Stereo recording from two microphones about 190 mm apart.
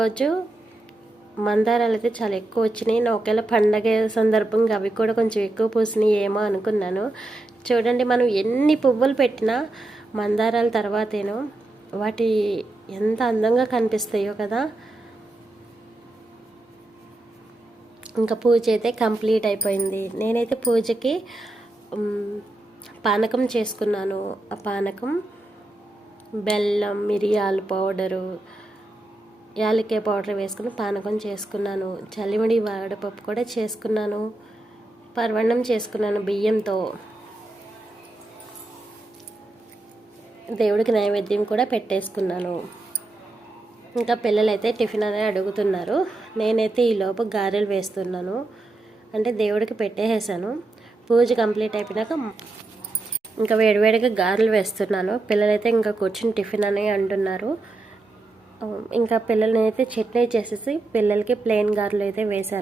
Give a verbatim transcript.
రోజు మందారాలు అయితే చాలా ఎక్కువ వచ్చినాయి. నేను ఒకవేళ పండగ సందర్భంగా అవి కూడా కొంచెం ఎక్కువ పూసినాయి ఏమో అనుకున్నాను. చూడండి, మనం ఎన్ని పువ్వులు పెట్టినా మందారాల తర్వాతేనో వాటి ఎంత అందంగా కనిపిస్తాయో కదా. ఇంకా పూజ అయితే కంప్లీట్ అయిపోయింది. నేనైతే పూజకి పానకం చేసుకున్నాను. ఆ పానకం బెల్లం, మిరియాల పౌడరు, యాలక్కాయ పౌడర్ వేసుకుని పానకం చేసుకున్నాను. చలిమిడి వడపప్పు కూడా చేసుకున్నాను. పరవన్నం చేసుకున్నాను బియ్యంతో. దేవుడికి నైవేద్యం కూడా పెట్టేసుకున్నాను. ఇంకా పిల్లలైతే టిఫిన్ అనేది అడుగుతున్నారు. నేనైతే ఈలోపు గారెలు వేస్తున్నాను. అంటే దేవుడికి పెట్టేసాను. పూజ కంప్లీట్ అయిపోయినాక ఇంకా వేడివేడిగా గారెలు వేస్తున్నాను. పిల్లలైతే ఇంకా కూర్చుని టిఫిన్ అని అంటున్నారు. ఇంకా పిల్లల్ని అయితే చట్నీ చేసేసి పిల్లలకి ప్లెయిన్ గారెలు అయితే వేశాను.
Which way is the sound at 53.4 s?
5° right (ahead or behind).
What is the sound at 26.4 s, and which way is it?
A woman's voice, 5° left (ahead or behind).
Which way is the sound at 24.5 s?
10° left (ahead or behind).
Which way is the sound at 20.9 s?
Centre (ahead or behind).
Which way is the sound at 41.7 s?
5° left (ahead or behind).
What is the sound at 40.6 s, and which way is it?
A woman's voice, centre (ahead or behind).